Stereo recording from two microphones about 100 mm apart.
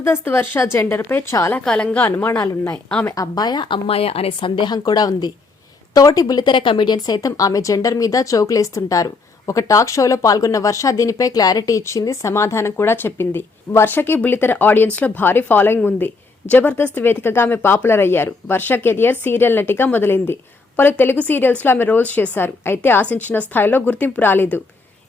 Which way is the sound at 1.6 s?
10° left (ahead or behind).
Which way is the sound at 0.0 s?
25° left (ahead or behind).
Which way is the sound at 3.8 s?
75° left (ahead or behind).